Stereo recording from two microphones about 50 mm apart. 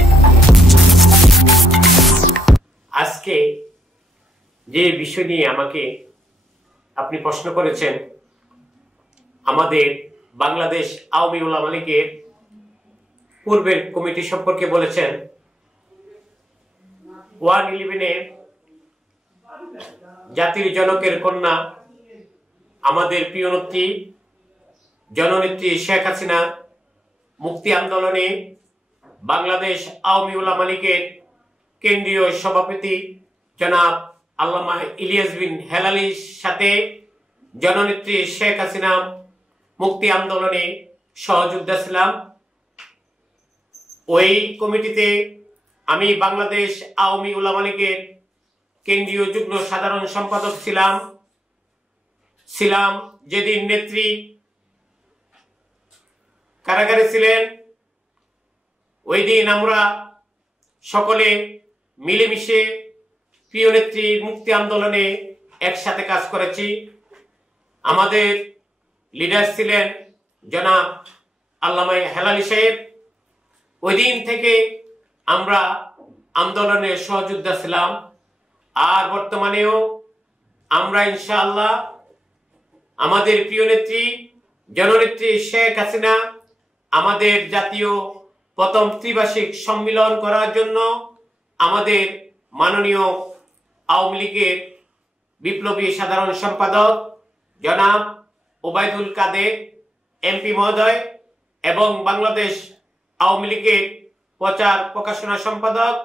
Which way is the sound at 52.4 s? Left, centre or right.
Centre.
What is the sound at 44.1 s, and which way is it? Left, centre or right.
A man's voice, centre.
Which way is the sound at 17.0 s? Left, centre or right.
Centre.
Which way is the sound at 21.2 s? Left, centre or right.
Centre.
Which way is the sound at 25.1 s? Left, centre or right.
Centre.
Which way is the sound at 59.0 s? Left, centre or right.
Centre.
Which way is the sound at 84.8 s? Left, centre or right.
Centre.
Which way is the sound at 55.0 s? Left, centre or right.
Centre.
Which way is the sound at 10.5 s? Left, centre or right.
Centre.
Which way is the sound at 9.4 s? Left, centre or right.
Centre.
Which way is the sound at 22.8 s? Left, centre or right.
Centre.